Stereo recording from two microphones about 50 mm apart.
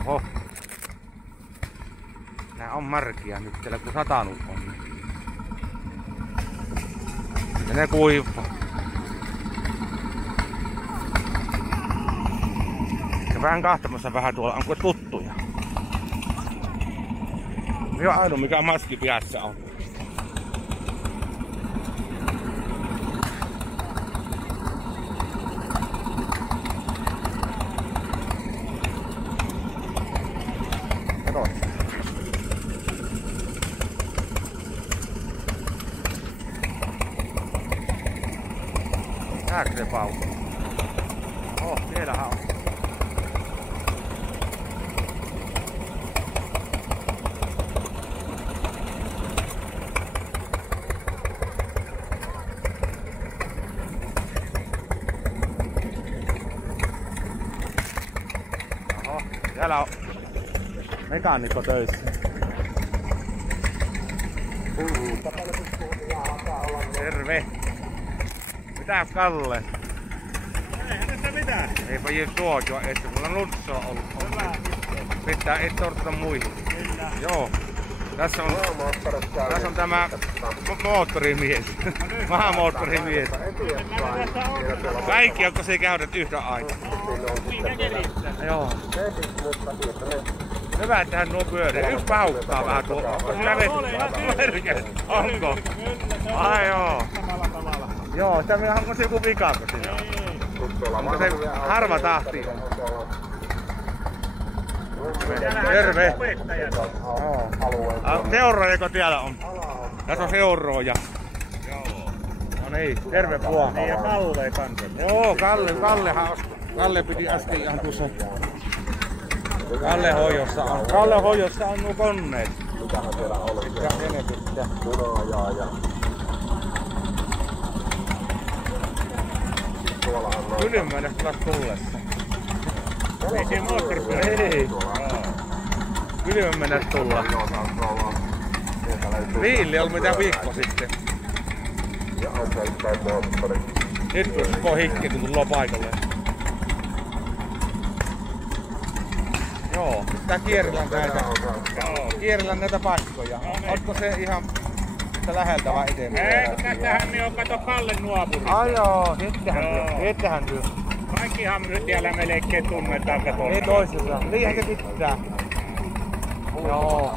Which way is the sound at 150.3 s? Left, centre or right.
Right.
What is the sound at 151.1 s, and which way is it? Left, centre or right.
Speech, centre.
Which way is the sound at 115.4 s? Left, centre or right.
Right.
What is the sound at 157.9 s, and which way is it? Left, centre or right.
Speech, centre.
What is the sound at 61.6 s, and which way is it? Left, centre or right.
Engine, right.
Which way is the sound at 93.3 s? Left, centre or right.
Right.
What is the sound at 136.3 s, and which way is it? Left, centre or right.
Speech, left.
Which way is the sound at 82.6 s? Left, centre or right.
Centre.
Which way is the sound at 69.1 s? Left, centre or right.
Right.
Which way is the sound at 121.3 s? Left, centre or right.
Right.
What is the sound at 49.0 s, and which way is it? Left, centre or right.
Vehicle, centre.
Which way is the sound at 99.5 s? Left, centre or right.
Centre.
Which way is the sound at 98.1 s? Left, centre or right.
Right.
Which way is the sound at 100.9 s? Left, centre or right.
Centre.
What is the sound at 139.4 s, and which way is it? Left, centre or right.
Speech, centre.